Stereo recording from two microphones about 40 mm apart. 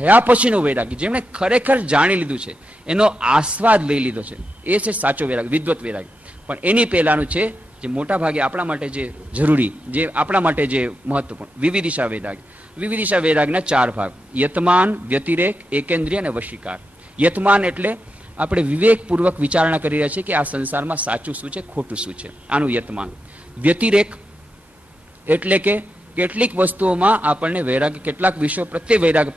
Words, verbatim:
થયા પછીનો વૈરાગી, જેમણે ખરેખર જાણી લીધું છે, એનો આસ્વાદ લઈ લીધો છે, એ છે સાચો વૈરાગી, વિદ્વત વૈરાગી. પણ એની પહેલાનું છે જે મોટા ભાગે આપણા માટે જે જરૂરી, જે આપણા માટે જે મહત્વપૂર્ણ, વિવિધિશા વૈરાગી. વિવિધિશા વૈરાગના ચાર ભાગ: યતમાન, વ્યતિરેક, એકેન્દ્રિય અને વશીકાર. યતમાન એટલે આપણે વિવેકપૂર્વક વિચારણા કરી રહ્યા છીએ કે આ સંસારમાં સાચું શું છે, ખોટું શું છે, આનું યતમાન. વ્યતિરેક એટલે કે કેટલીક વસ્તુઓમાં આપણને વૈરાગ્ય, કેટલાક વિષયો પ્રત્યે વૈરાગ્ય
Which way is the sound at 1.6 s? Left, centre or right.
Right.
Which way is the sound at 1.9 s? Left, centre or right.
Right.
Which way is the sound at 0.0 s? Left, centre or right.
Right.